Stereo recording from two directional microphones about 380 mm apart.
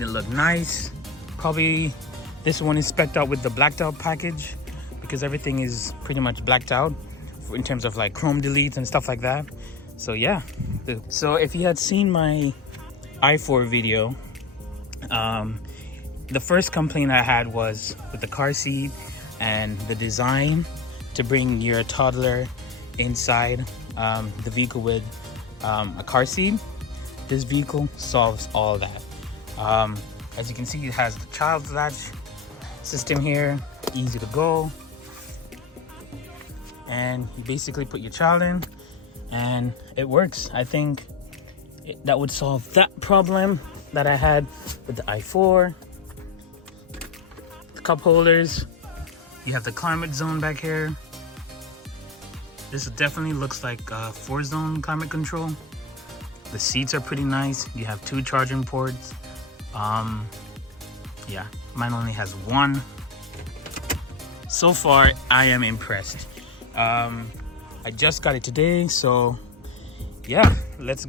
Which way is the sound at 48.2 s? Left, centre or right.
Centre.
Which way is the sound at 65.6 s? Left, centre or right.
Centre.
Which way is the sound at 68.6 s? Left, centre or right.
Left.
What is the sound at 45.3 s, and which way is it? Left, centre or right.
Speech, left.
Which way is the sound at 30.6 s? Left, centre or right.
Left.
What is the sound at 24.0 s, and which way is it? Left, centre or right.
Speech, centre.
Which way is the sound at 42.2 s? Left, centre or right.
Centre.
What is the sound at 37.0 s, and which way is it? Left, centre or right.
Speech, centre.